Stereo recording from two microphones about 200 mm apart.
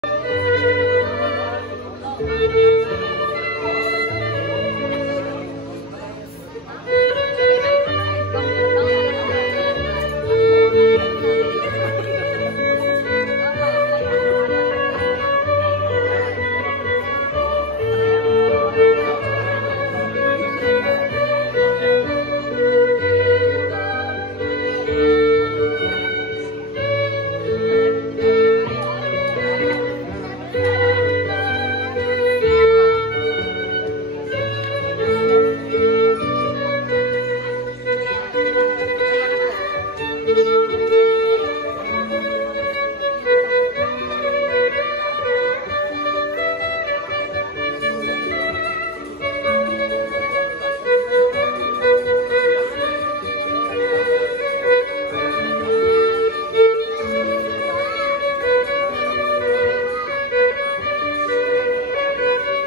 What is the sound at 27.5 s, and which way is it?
Music, 50° left (ahead or behind).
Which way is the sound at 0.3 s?
50° left (ahead or behind).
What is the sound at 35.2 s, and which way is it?
Music, 50° left (ahead or behind).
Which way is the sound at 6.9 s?
50° left (ahead or behind).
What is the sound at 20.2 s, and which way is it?
Music, 50° left (ahead or behind).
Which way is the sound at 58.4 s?
50° left (ahead or behind).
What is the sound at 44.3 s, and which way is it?
Music, 50° left (ahead or behind).